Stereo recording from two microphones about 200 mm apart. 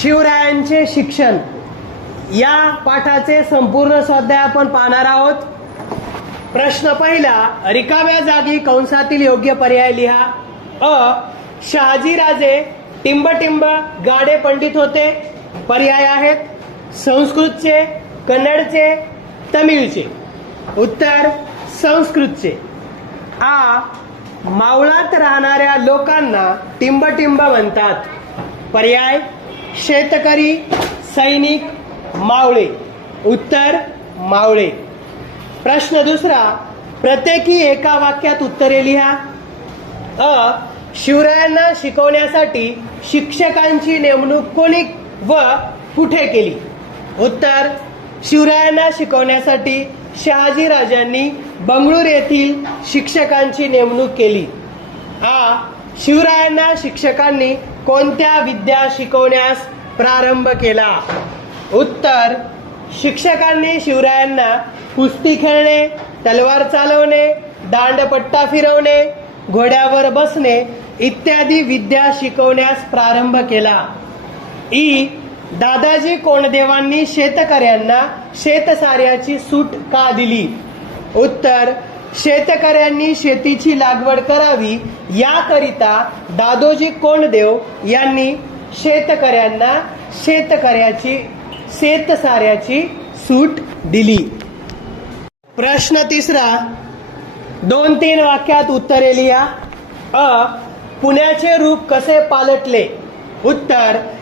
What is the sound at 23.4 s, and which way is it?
A woman's voice, 70° left (ahead or behind).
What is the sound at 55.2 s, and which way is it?
A man's voice, 40° left (ahead or behind).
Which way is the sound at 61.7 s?
25° left (ahead or behind).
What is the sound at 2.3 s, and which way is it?
A man's voice, 65° left (ahead or behind).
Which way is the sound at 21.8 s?
45° left (ahead or behind).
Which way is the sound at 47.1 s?
50° left (ahead or behind).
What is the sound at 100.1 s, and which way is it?
A woman's voice, 30° left (ahead or behind).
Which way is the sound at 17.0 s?
35° left (ahead or behind).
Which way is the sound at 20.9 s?
50° left (ahead or behind).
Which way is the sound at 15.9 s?
50° left (ahead or behind).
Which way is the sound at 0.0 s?
65° left (ahead or behind).